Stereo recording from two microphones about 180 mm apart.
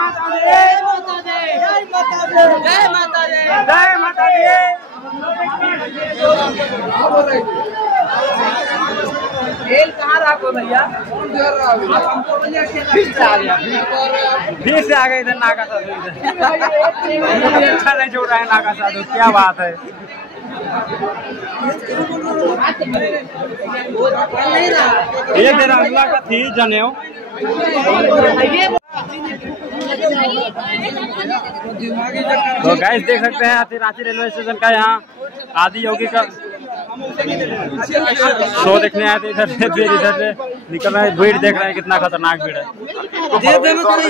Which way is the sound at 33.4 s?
10° left (ahead or behind).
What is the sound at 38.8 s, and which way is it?
Speech, 5° right (ahead or behind).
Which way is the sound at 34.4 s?
5° right (ahead or behind).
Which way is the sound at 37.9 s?
25° right (ahead or behind).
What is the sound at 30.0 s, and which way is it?
A man's voice, 50° right (ahead or behind).